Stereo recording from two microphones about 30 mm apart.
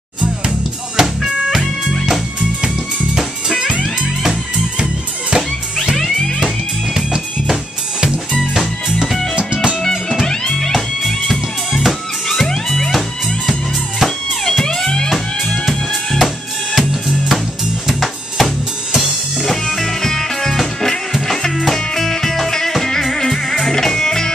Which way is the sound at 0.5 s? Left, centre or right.
Centre.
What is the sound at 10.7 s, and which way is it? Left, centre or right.
Music, centre.